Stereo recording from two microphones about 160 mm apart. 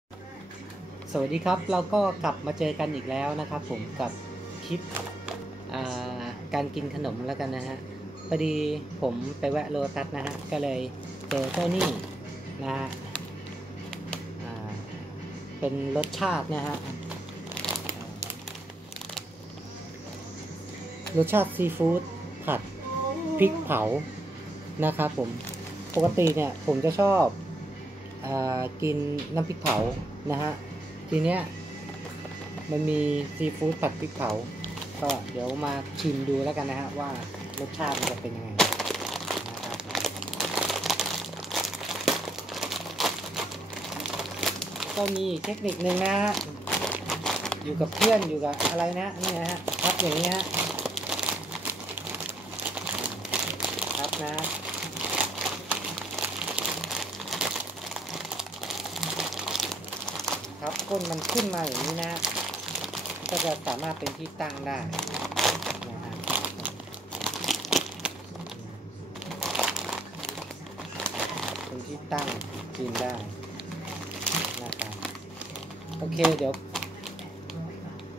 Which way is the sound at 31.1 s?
10° right (ahead or behind).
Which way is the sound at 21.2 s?
15° right (ahead or behind).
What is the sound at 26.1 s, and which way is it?
Speech, 15° right (ahead or behind).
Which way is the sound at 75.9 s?
Centre (ahead or behind).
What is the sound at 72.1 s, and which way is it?
Speech, centre (ahead or behind).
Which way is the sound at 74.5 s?
10° right (ahead or behind).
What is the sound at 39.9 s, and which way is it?
Crumpling, 5° right (ahead or behind).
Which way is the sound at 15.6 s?
10° right (ahead or behind).